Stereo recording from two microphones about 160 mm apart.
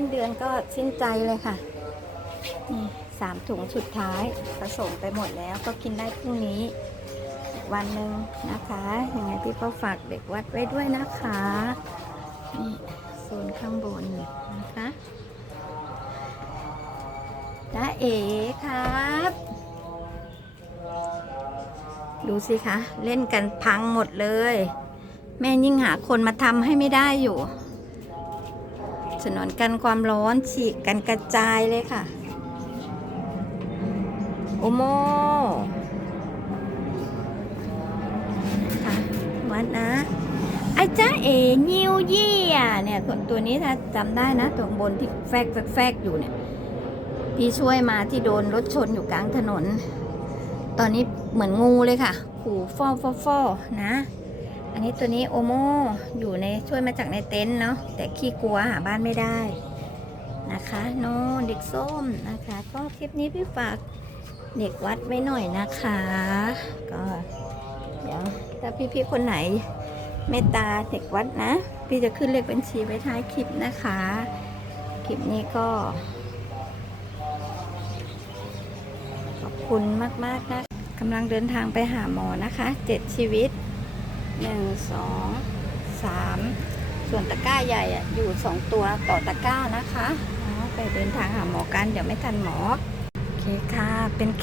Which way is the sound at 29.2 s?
Centre (ahead or behind).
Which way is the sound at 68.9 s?
15° right (ahead or behind).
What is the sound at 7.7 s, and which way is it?
Speech, 10° right (ahead or behind).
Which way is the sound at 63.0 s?
Centre (ahead or behind).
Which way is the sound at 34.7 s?
5° right (ahead or behind).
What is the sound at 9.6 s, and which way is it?
Speech, 5° right (ahead or behind).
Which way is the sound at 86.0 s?
Centre (ahead or behind).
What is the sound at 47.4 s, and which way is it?
A woman's voice, 5° left (ahead or behind).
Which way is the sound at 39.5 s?
10° right (ahead or behind).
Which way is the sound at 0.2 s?
10° right (ahead or behind).